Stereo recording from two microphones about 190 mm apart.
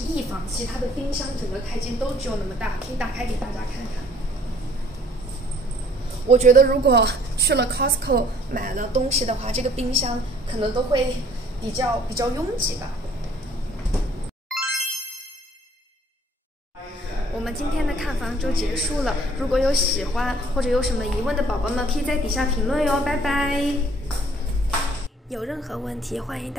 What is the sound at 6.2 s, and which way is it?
A woman's voice, 40° right (ahead or behind).